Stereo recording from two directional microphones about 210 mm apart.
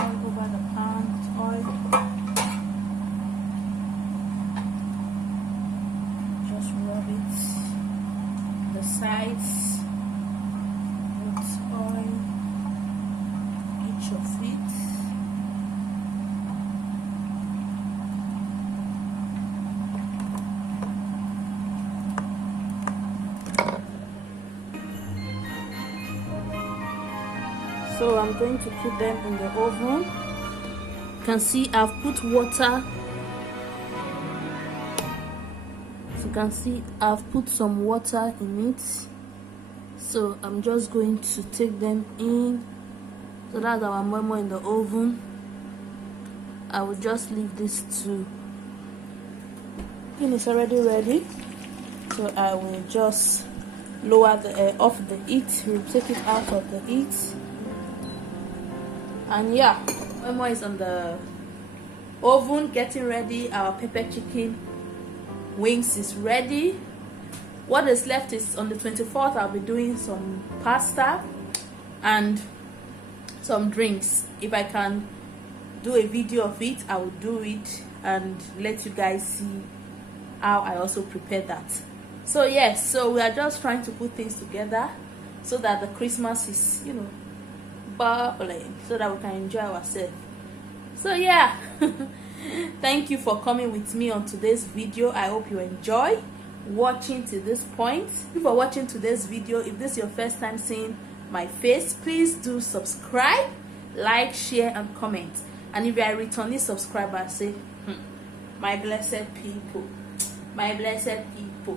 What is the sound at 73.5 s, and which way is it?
A woman's voice, 5° right (ahead or behind).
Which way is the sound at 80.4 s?
5° right (ahead or behind).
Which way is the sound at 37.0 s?
25° right (ahead or behind).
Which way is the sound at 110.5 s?
10° left (ahead or behind).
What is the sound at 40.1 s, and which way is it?
A woman's voice, 20° right (ahead or behind).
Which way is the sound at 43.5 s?
Centre (ahead or behind).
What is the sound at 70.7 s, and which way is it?
A woman's voice, 5° left (ahead or behind).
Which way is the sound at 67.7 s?
Centre (ahead or behind).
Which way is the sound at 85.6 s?
Centre (ahead or behind).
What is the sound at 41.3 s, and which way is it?
A woman's voice, 30° right (ahead or behind).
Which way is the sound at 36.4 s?
10° right (ahead or behind).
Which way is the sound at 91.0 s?
5° right (ahead or behind).